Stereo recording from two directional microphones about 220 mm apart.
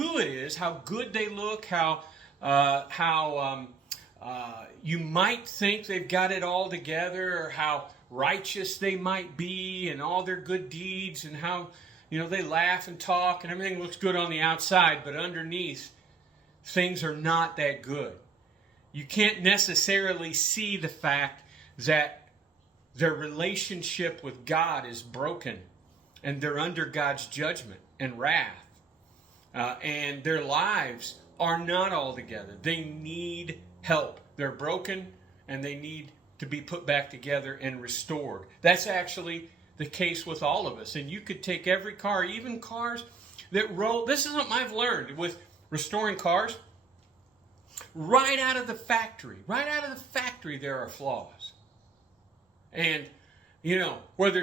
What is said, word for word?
cool it is, how good they look, how uh, how um, uh, you might think they've got it all together, or how righteous they might be, and all their good deeds, and how, you know, they laugh and talk, and everything looks good on the outside, but underneath, things are not that good. You can't necessarily see the fact that their relationship with God is broken, and they're under God's judgment and wrath. Uh, and their lives are not all together. They need help. They're broken, and they need to be put back together and restored. That's actually the case with all of us. And you could take every car, even cars that roll. This is something I've learned with restoring cars. Right out of the factory, right out of the factory, there are flaws. And, you know, whether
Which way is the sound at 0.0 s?
Centre (ahead or behind).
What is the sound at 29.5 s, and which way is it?
Speech, 5° left (ahead or behind).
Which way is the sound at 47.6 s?
Centre (ahead or behind).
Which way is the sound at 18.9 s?
5° left (ahead or behind).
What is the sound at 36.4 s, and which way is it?
Speech, 5° left (ahead or behind).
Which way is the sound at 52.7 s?
Centre (ahead or behind).